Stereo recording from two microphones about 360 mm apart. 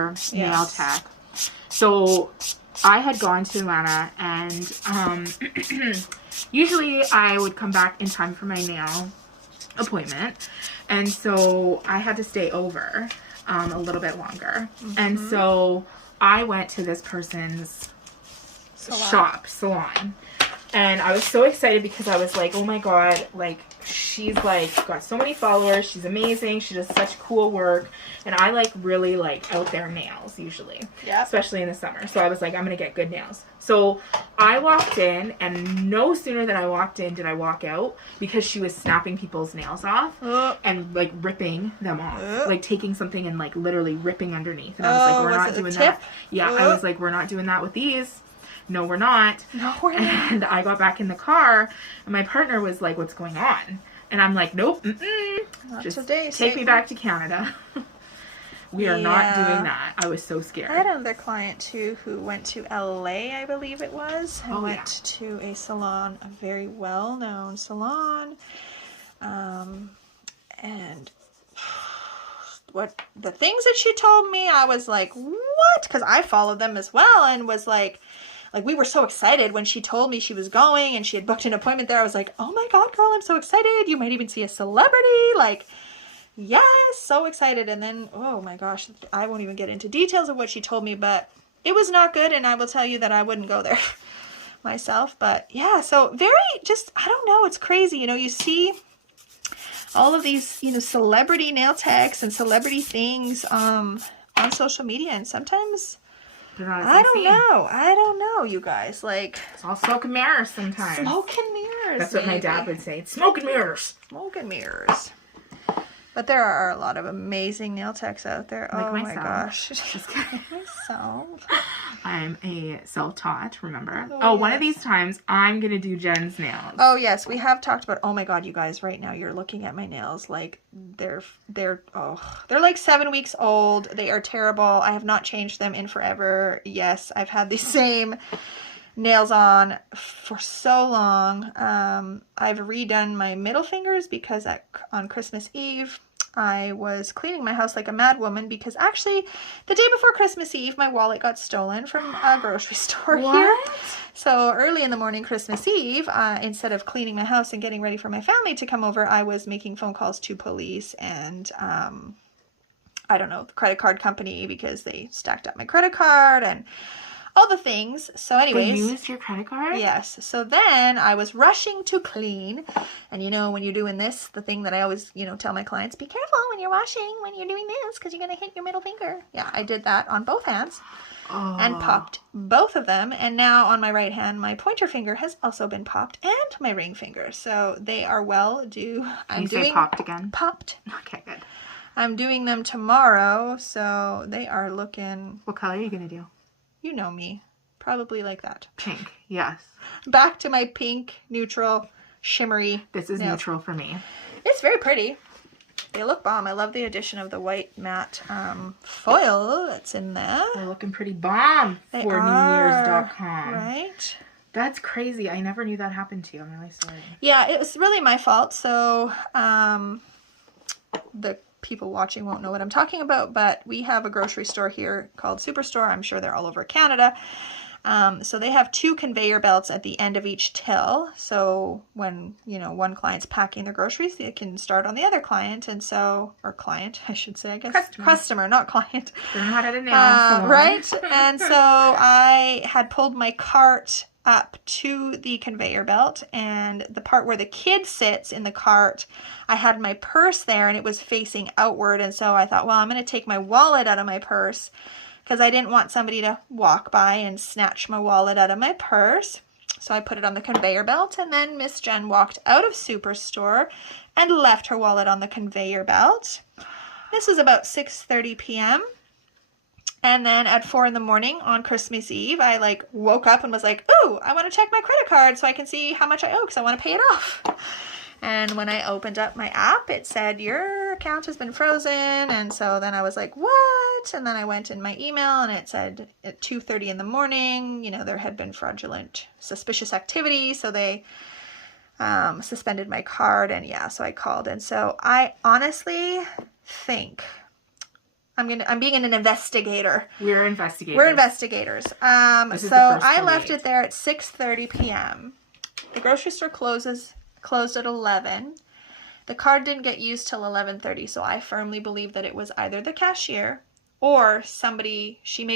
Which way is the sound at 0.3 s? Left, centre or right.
Centre.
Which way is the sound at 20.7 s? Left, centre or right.
Centre.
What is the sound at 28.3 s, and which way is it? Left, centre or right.
Speech, centre.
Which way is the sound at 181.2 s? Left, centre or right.
Centre.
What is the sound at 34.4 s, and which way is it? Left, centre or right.
Speech, centre.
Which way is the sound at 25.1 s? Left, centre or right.
Centre.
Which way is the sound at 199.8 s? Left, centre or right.
Centre.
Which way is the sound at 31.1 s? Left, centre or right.
Centre.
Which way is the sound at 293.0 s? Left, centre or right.
Centre.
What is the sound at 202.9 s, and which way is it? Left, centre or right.
Speech, centre.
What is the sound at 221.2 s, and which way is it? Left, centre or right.
Speech, centre.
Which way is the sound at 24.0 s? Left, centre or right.
Centre.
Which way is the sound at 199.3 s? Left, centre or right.
Centre.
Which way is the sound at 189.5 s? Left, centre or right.
Centre.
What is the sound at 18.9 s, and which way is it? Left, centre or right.
Speech, centre.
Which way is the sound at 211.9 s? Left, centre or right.
Centre.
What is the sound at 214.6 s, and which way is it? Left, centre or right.
Speech, centre.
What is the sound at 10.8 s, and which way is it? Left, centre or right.
Speech, centre.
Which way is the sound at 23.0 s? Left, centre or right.
Centre.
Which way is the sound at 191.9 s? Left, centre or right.
Centre.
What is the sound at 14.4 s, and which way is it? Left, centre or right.
A woman's voice, centre.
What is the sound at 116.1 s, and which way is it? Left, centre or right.
A woman's voice, centre.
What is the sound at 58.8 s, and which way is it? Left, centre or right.
Speech, centre.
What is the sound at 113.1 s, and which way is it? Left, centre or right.
A woman's voice, centre.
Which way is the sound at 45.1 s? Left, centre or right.
Centre.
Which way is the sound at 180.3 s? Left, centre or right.
Centre.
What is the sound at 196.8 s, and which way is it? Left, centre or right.
Speech, centre.